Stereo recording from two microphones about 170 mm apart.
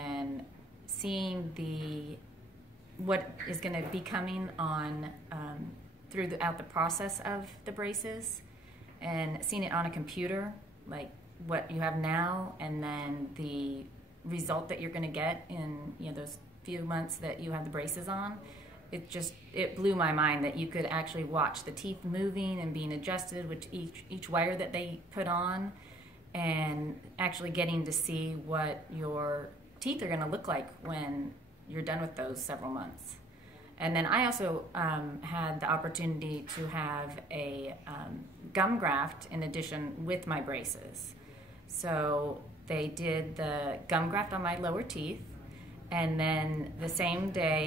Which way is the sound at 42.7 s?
Centre (ahead or behind).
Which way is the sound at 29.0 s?
20° right (ahead or behind).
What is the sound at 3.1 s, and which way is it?
A woman's voice, centre (ahead or behind).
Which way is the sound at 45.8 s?
5° right (ahead or behind).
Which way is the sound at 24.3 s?
5° right (ahead or behind).